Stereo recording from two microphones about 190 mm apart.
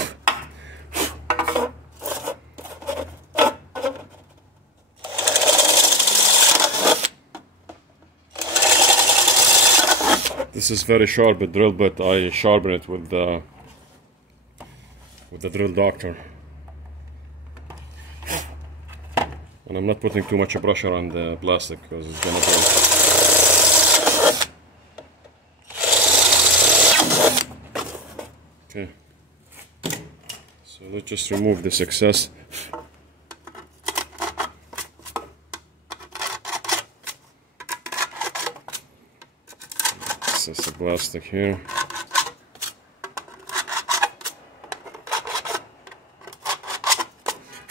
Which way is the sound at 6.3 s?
5° right (ahead or behind).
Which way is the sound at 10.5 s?
65° right (ahead or behind).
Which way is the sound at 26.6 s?
5° right (ahead or behind).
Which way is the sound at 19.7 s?
65° right (ahead or behind).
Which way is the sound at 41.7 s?
Centre (ahead or behind).